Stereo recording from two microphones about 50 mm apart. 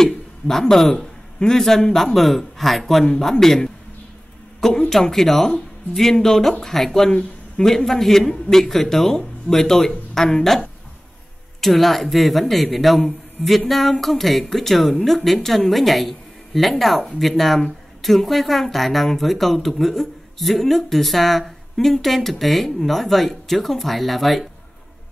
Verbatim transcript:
bám bờ, ngư dân bám bờ, hải quân bám biển. Cũng trong khi đó, viên đô đốc hải quân Nguyễn Văn Hiến bị khởi tố bởi tội ăn đất. Trở lại về vấn đề Biển Đông, Việt Nam không thể cứ chờ nước đến chân mới nhảy. Lãnh đạo Việt Nam thường khoe khoang tài năng với câu tục ngữ giữ nước từ xa, nhưng trên thực tế nói vậy chứ không phải là vậy.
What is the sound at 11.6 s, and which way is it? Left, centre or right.
Speech, centre.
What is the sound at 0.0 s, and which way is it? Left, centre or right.
A man's voice, centre.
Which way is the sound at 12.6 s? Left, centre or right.
Centre.